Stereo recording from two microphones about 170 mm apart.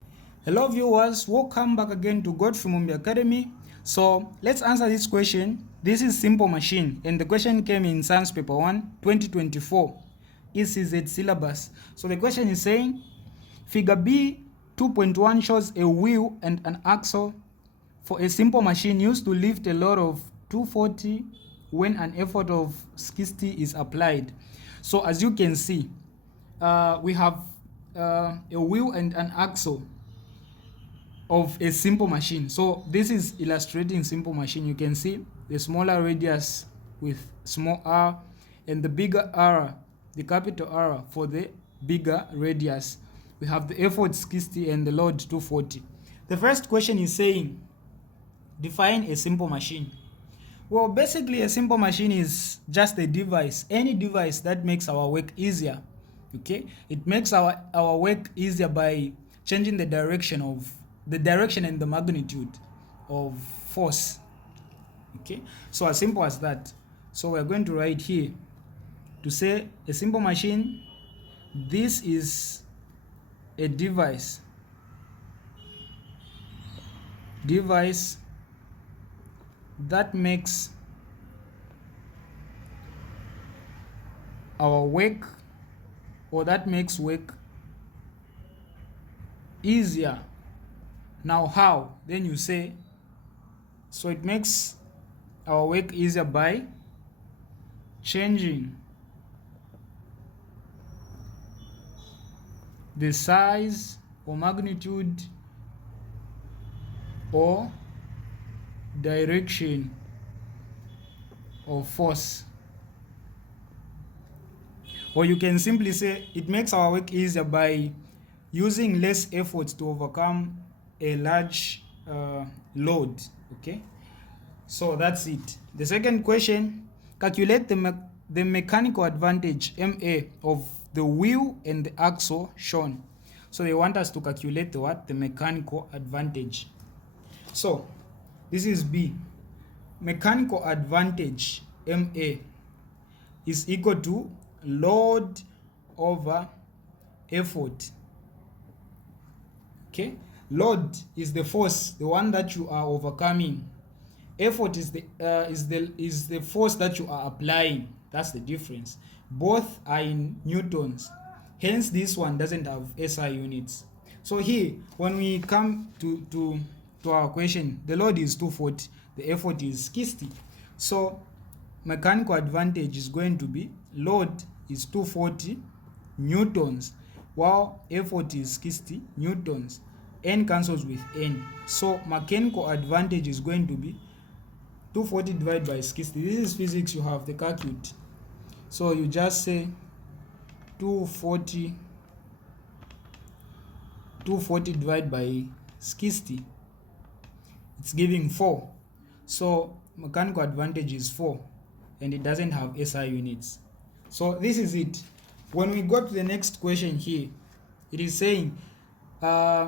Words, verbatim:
Hello viewers, welcome back again to Godfrey Mumbi Academy. So let's answer this question. This is simple machine and the question came in Science Paper one twenty twenty-four E C Z syllabus. So the question is saying figure B two point one shows a wheel and an axle for a simple machine used to lift a load of two hundred forty when an effort of sixty is applied. So as you can see, uh, we have uh, a wheel and an axle of a simple machine. So this is illustrating simple machine. You can see the smaller radius with small r and the bigger R, the capital R for the bigger radius. We have the effort sixty and the load two hundred forty. The first question is saying define a simple machine. Well, basically a simple machine is just a device, any device that makes our work easier. Okay, it makes our our work easier by changing the direction of the direction and the magnitude of force. Okay, so as simple as that. So we're going to write here to say a simple machine, this is a device device that makes our work or that makes work easier. Now how? Then you say, so it makes our work easier by changing the size or magnitude or direction of force. Or you can simply say it makes our work easier by using less efforts to overcome a large uh, load. Okay, so that's it. The second question, calculate the, me the mechanical advantage M A of the wheel and the axle shown. So they want us to calculate the what? The mechanical advantage. So this is B. Mechanical advantage M A is equal to load over effort. Okay, load is the force, the one that you are overcoming. Effort is the uh, is the is the force that you are applying. That's the difference. Both are in newtons. Hence this one doesn't have S I units. So here when we come to to to our question, the load is two hundred forty, the effort is sixty. So mechanical advantage is going to be load is two hundred forty newtons while effort is sixty newtons. N cancels with N. So mechanical advantage is going to be two hundred forty divided by sixty. This is physics, you have the calculate. So you just say two hundred forty two hundred forty divided by sixty. It's giving four. So mechanical advantage is four and it doesn't have S I units. So this is it. When we go to the next question here, it is saying uh,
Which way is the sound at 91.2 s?
85° left.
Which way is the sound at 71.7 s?
90° left.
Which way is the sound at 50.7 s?
55° left (ahead or behind).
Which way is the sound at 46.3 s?
50° left (ahead or behind).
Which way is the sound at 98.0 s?
90° left.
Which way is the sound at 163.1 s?
45° left (ahead or behind).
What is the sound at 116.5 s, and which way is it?
Speech, 50° left (ahead or behind).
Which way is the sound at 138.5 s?
55° left (ahead or behind).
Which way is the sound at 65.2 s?
55° left (ahead or behind).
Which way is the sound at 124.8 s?
55° left (ahead or behind).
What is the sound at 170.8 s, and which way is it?
Speech, 55° left (ahead or behind).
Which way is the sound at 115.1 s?
90° left.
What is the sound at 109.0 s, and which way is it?
Speech, 85° left.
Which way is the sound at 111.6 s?
80° left.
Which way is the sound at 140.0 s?
50° left (ahead or behind).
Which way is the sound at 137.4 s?
45° left (ahead or behind).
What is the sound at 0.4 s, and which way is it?
Speech, 50° left (ahead or behind).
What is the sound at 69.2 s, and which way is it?
Speech, 90° left.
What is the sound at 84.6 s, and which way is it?
Speech, 90° left.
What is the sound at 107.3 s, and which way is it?
A man's voice, 90° left.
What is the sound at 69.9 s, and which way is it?
Speech, 90° left.